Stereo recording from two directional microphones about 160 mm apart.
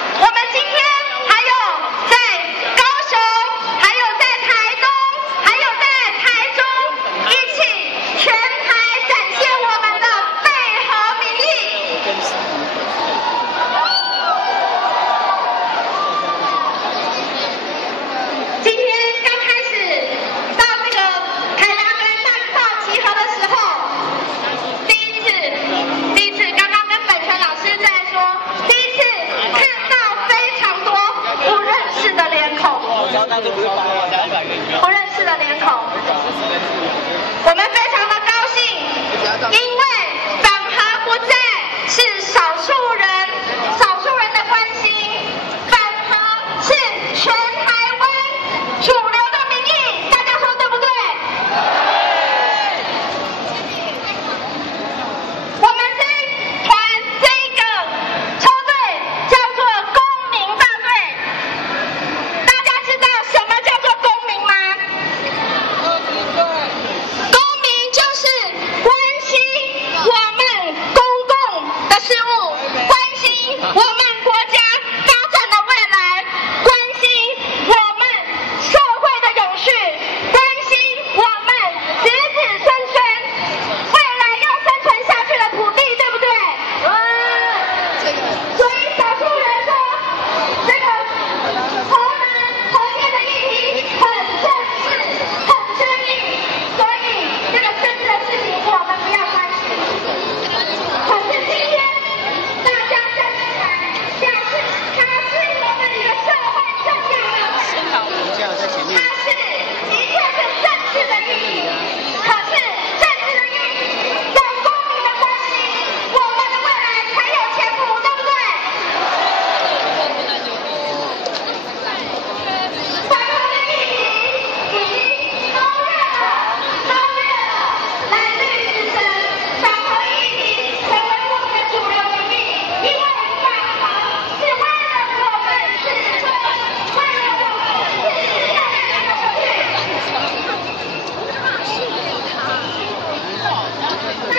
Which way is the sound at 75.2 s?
25° right (ahead or behind).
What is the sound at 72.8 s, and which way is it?
Child singing, 25° right (ahead or behind).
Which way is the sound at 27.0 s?
25° right (ahead or behind).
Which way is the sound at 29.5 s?
20° right (ahead or behind).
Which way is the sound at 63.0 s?
40° left (ahead or behind).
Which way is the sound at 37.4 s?
15° right (ahead or behind).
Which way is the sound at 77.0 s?
45° right (ahead or behind).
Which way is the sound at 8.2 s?
10° right (ahead or behind).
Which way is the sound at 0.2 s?
Centre (ahead or behind).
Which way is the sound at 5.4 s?
Centre (ahead or behind).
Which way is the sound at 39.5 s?
5° left (ahead or behind).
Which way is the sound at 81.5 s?
10° left (ahead or behind).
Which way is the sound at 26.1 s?
Centre (ahead or behind).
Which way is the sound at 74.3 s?
50° right (ahead or behind).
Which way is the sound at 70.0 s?
Centre (ahead or behind).